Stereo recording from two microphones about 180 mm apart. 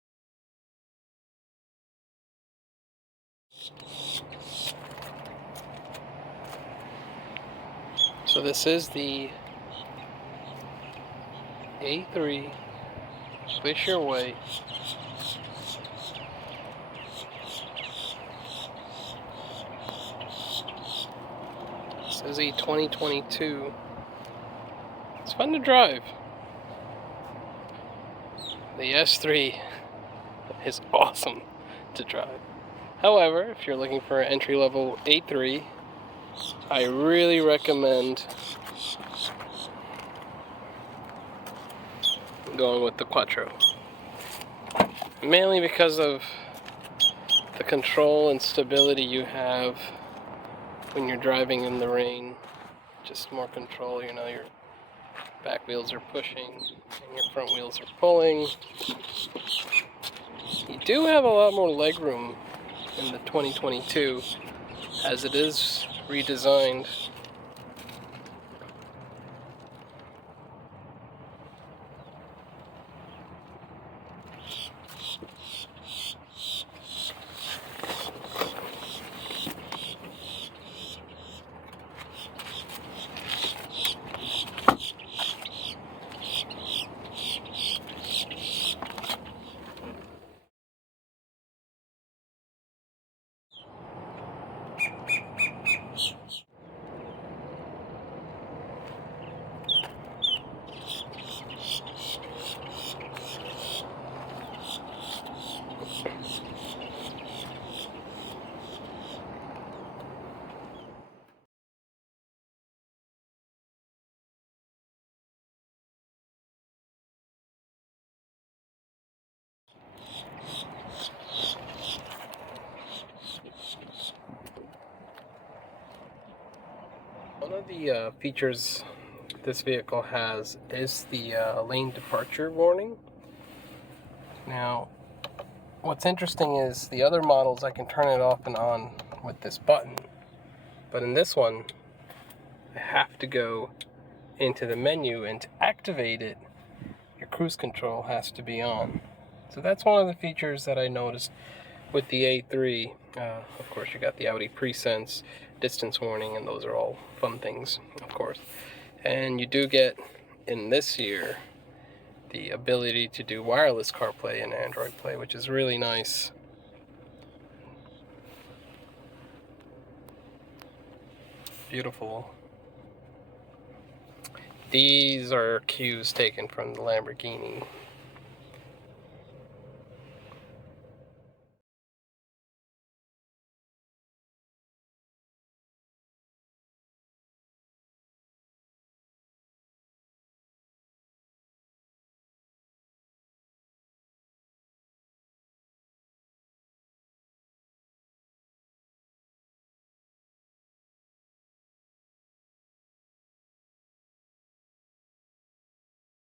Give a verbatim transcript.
So this is the A three Glacier Way. This is a twenty twenty-two. It's fun to drive. The S three is awesome to drive. However, if you're looking for an entry-level A three, I really recommend going with the Quattro. Mainly because of the control and stability you have when you're driving in the rain. Just more control, you know, your back wheels are pushing and your front wheels are pulling. You do have a lot more legroom in the twenty twenty-two as it is redesigned. One of the uh, features this vehicle has is the uh, lane departure warning. Now, what's interesting is the other models I can turn it off and on with this button, but in this one I have to go into the menu, and to activate it your cruise control has to be on. So that's one of the features that I noticed with the A three. Uh, of course, you got the Audi Presense, distance warning, and those are all fun things, of course. And you do get, in this year, the ability to do wireless CarPlay and Android Play, which is really nice. Beautiful. These are cues taken from the Lamborghini.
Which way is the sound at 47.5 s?
Centre (ahead or behind).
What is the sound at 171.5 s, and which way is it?
Speech, 5° left (ahead or behind).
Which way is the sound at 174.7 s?
25° left (ahead or behind).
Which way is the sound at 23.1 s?
Centre (ahead or behind).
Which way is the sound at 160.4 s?
5° left (ahead or behind).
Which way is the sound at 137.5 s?
20° left (ahead or behind).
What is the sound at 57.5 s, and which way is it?
Speech, 15° left (ahead or behind).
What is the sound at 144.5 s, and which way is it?
Speech, centre (ahead or behind).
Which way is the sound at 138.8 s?
Centre (ahead or behind).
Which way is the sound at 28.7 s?
Centre (ahead or behind).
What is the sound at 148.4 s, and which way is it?
Speech, 10° right (ahead or behind).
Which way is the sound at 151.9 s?
10° right (ahead or behind).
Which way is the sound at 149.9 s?
Centre (ahead or behind).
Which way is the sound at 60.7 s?
Centre (ahead or behind).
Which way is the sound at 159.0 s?
Centre (ahead or behind).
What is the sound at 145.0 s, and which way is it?
Speech, 10° right (ahead or behind).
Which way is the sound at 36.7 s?
Centre (ahead or behind).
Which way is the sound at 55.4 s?
Centre (ahead or behind).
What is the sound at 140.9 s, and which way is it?
Speech, 15° right (ahead or behind).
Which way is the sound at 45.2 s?
10° left (ahead or behind).